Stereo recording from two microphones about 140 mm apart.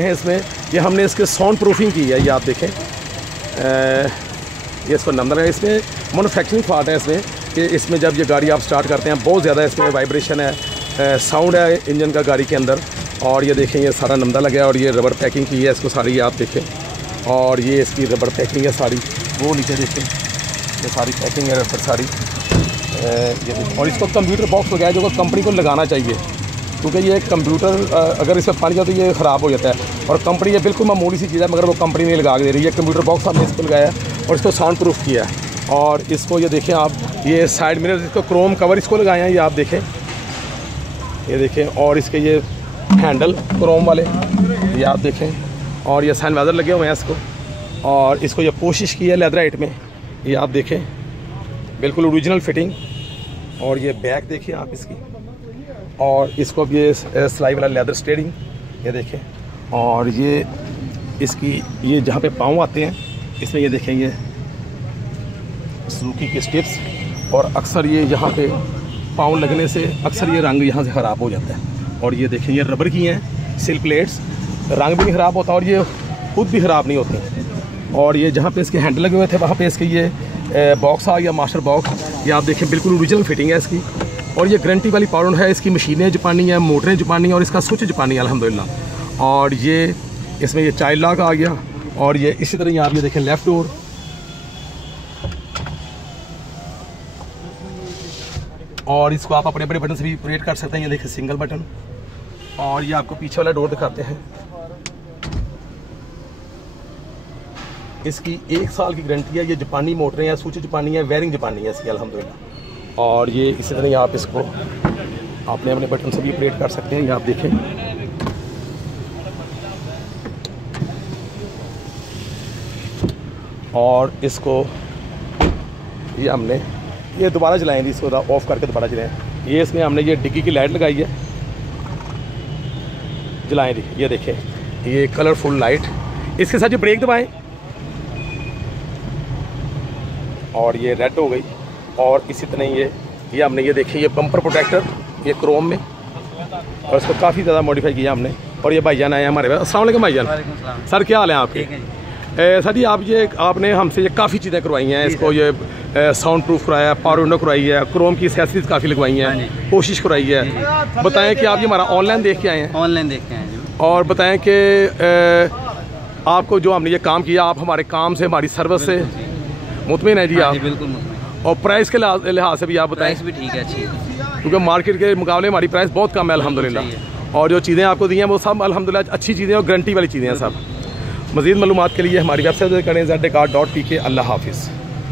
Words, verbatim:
है इसमें ये हमने इसके साउंड प्रूफिंग की है, ये आप देखें ये इसको नंबर है। इसमें मैन्युफैक्चरिंग पार्ट है इसमें कि इसमें जब ये गाड़ी आप स्टार्ट करते हैं बहुत ज़्यादा इसमें वाइब्रेशन है, साउंड है इंजन का गाड़ी के अंदर। और ये देखें ये सारा नंदा लगा है और ये रबर पैकिंग की है इसको सारी, आप देखें। और ये इसकी रबर पैकिंग है सारी, वो नीचे देखें ये सारी पैकिंग है रबर सारी ये देखें। और इसको कंप्यूटर बॉक्स वगैरह जो कंपनी को लगाना चाहिए, क्योंकि ये कंप्यूटर अगर इसमें पानी जाए तो ये ख़राब हो जाता है। और कंपनी ये बिल्कुल मामूली सी चीज़ है मगर वो कंपनी नहीं लगा के दे रही है। कंप्यूटर बॉक्स हमने इसको लगाया है और इसको साउंड प्रूफ किया है। और इसको ये देखें आप, ये साइड मिरर इसको क्रोम कवर इसको लगाए हैं, ये आप देखें ये देखें। और इसके ये हैंडल क्रोम वाले ये आप देखें। और ये सनवाइज़र लगे हुए हैं इसको। और इसको ये कोशिश की है लेदराइट में, ये आप देखें बिल्कुल ओरिजिनल फिटिंग। और ये बैक देखिए आप इसकी। और इसको अब ये सिलाई वाला लेदर स्टेयरिंग ये देखें। और ये इसकी ये जहाँ पे पाँव आते हैं इसमें ये देखें ये सुजुकी के स्टिप्स। और अक्सर ये यहाँ पे पाँव लगने से अक्सर ये रंग यहाँ से ख़राब हो जाता है। और ये देखें ये रबर की हैं सिल प्लेट्स, रंग भी नहीं ख़राब होता और ये खुद भी ख़राब नहीं होते। और ये जहाँ पे इसके हैंडल लगे हुए थे वहाँ पे इसके ये बॉक्स आ गया मास्टर बॉक्स, ये आप देखें बिल्कुल ओरिजिनल फिटिंग है इसकी। और ये गारंटी वाली पाउडर है, इसकी मशीनें जापानी हैं, मोटरें जापानी हैं और इसका स्विच जापानी है अल्हम्दुलिल्लाह। और ये इसमें ये चाइल्ड लॉक आ गया। और ये इसी तरह यहाँ आप ये देखें लेफ़्ट डोर, और इसको आप अपने बड़े बटन से भी ऑपरेट कर सकते हैं, ये देखें सिंगल बटन। और ये आपको पीछे वाला डोर दिखाते हैं, इसकी एक साल की गारंटी है। ये जापानी मोटरें हैं, स्विच जापानी है, वायरिंग जापानी है इसकी अल्हम्दुलिल्लाह। और ये इसी तरह आप इसको अपने अपने बटन से भी ऑपरेट कर सकते हैं, ये आप देखें। और इसको ये हमने ये दोबारा चलाएंगे, इसको ऑफ करके दोबारा चलाएं। ये इसमें हमने ये डिग्गी की लाइट लगाई है, जलाएं ये देखें ये कलरफुल लाइट। इसके साथ ये ब्रेक दबाएं और ये रेड हो गई। और इसी तरह ये ये हमने ये देखें ये बम्पर प्रोटेक्टर ये क्रोम में, और इसको काफ़ी ज़्यादा मॉडिफाई किया हमने। और ये भाईजान आए हमारे पास। अस्सलाम वालेकुम भाईजान। सर क्या हाल है आपके? सर जी आप ये आपने हमसे ये काफ़ी चीज़ें करवाई हैं, इसको ये साउंड प्रूफ कराया, पावर विंडो करवाई है, क्रोम की एक्सेसरीज काफ़ी लगवाई हैं, कोशिश कराई है। बताएं कि आप ये हमारा ऑनलाइन देख के आए हैं? ऑनलाइन देख के आए हैं। और बताएं कि आपको जो हमने ये काम किया आप हमारे काम से हमारी सर्विस से मुतमिन है जी? आप बिल्कुल मुतमिन। और प्राइस के लिहाज से भी आप बताएं? प्राइस भी ठीक है, अच्छी है, क्योंकि मार्केट के मुकाबले हमारी प्राइस बहुत कम है अल्हम्दुलिल्लाह। और जो चीज़ें आपको दी हैं वो सब अल्हम्दुलिल्लाह अच्छी चीज़ें और गारंटी वाली चीज़ें हैं सब। मज़ीद मालूमात के लिए हमारी वेबसाइट पर करें ज़ेड कार डॉट पी के। अल्लाह हाफिज़।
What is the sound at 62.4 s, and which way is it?
Speech, 15° right (ahead or behind).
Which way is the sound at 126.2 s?
20° right (ahead or behind).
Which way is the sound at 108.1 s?
25° right (ahead or behind).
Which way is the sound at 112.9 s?
45° right (ahead or behind).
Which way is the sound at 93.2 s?
5° right (ahead or behind).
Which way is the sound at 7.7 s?
10° right (ahead or behind).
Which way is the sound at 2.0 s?
20° right (ahead or behind).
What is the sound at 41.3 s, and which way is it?
Speech, 5° right (ahead or behind).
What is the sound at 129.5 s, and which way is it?
Speech, centre (ahead or behind).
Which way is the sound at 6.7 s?
25° right (ahead or behind).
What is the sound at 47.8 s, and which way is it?
Speech, 20° right (ahead or behind).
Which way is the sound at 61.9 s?
40° right (ahead or behind).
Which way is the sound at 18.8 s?
5° right (ahead or behind).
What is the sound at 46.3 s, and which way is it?
Speech, centre (ahead or behind).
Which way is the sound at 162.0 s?
5° right (ahead or behind).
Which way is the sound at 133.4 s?
5° right (ahead or behind).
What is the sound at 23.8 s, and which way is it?
Speech, 15° right (ahead or behind).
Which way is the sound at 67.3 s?
15° right (ahead or behind).